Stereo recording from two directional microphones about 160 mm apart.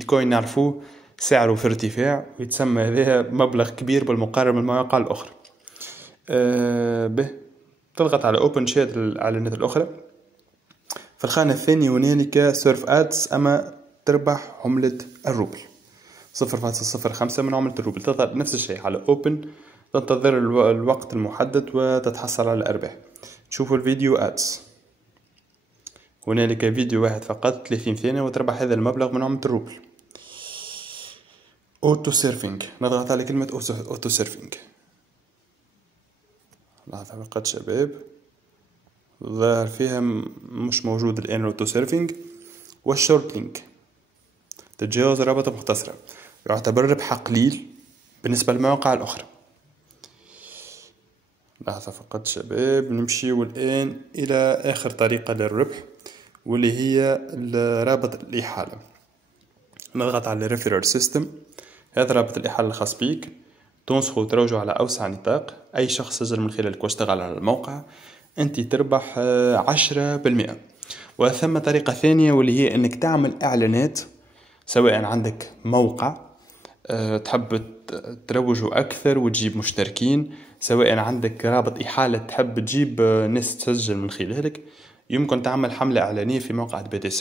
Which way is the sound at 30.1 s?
30° right (ahead or behind).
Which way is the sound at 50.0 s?
5° right (ahead or behind).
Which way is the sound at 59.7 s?
10° right (ahead or behind).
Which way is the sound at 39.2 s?
20° right (ahead or behind).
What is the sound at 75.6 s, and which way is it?
Speech, 35° left (ahead or behind).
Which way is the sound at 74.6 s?
10° left (ahead or behind).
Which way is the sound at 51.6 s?
15° right (ahead or behind).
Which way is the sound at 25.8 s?
10° right (ahead or behind).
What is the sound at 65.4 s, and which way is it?
Speech, 5° right (ahead or behind).